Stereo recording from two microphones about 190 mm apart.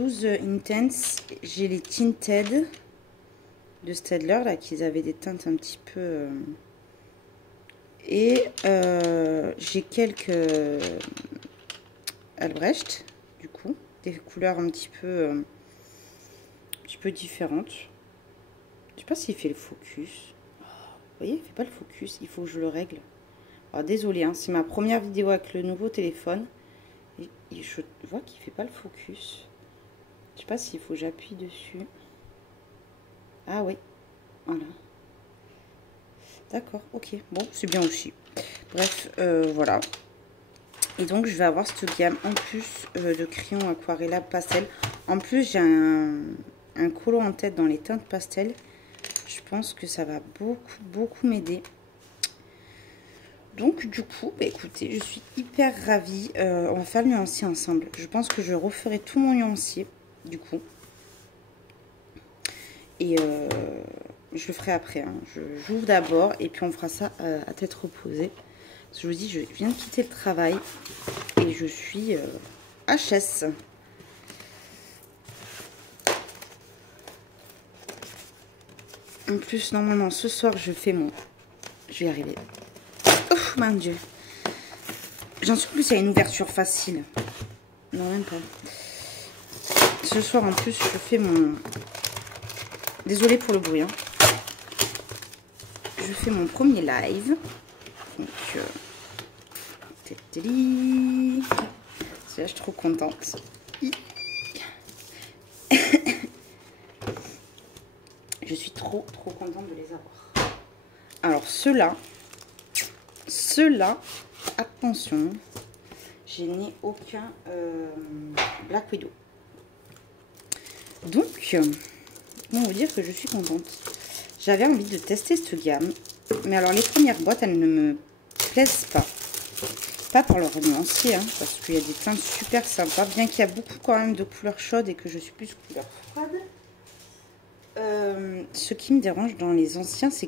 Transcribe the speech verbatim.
Intense, j'ai les Tinted de Staedtler là, qu'ils avaient des teintes un petit peu euh, et euh, j'ai quelques euh, Albrecht, du coup des couleurs un petit peu euh, un petit peu différentes. Je sais pas s'il fait le focus. Oh, vous voyez, il fait pas le focus, il faut que je le règle. Alors désolé, hein, c'est ma première vidéo avec le nouveau téléphone et, et je vois qu'il fait pas le focus. Je sais pas s'il faut que j'appuie dessus. Ah oui, voilà. D'accord, ok. Bon, c'est bien aussi. Bref, euh, voilà. Et donc, je vais avoir cette gamme en plus euh, de crayons aquarella pastel. En plus, j'ai un, un colo en tête dans les teintes pastel. Je pense que ça va beaucoup, beaucoup m'aider. Donc, du coup, bah, écoutez, je suis hyper ravie. Euh, on va faire le nuancier ensemble. Je pense que je referai tout mon nuancier. Du coup, et euh, je le ferai après, hein. Je j'ouvre d'abord et puis on fera ça euh, à tête reposée. Parce que je vous dis, je viens de quitter le travail et je suis euh, H S. En plus, normalement, ce soir, je fais mon... Je vais y arriver. Oh, mon Dieu. J'en suis plus à une ouverture facile. Non, même pas. Ce soir, en plus, je fais mon... Désolée pour le bruit. Hein. Je fais mon premier live. Donc, euh... je suis trop contente. Je suis trop, trop contente de les avoir. Alors, ceux-là, ceux-là, attention, je n'ai aucun euh, Black Widow. Donc, comment vous dire que je suis contente. J'avais envie de tester cette gamme. Mais alors, les premières boîtes, elles ne me plaisent pas. Pas pour leur nuancier, hein, parce qu'il y a des teintes super sympas. Bien qu'il y a beaucoup quand même de couleurs chaudes et que je suis plus couleur froide. Euh, ce qui me dérange dans les anciens, c'est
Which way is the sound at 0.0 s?
60° left (ahead or behind).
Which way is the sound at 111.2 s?
55° left (ahead or behind).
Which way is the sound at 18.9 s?
40° left (ahead or behind).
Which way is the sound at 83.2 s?
65° left (ahead or behind).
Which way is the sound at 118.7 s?
60° left (ahead or behind).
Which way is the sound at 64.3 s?
60° left (ahead or behind).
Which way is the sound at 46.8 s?
55° left (ahead or behind).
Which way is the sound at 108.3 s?
55° left (ahead or behind).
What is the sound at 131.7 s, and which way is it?
Speech, 50° left (ahead or behind).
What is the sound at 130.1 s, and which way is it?
Speech, 45° left (ahead or behind).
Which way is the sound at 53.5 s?
55° left (ahead or behind).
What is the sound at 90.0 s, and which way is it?
Speech, 60° left (ahead or behind).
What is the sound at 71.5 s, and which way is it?
Speech, 55° left (ahead or behind).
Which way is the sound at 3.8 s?
55° left (ahead or behind).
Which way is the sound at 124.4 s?
60° left (ahead or behind).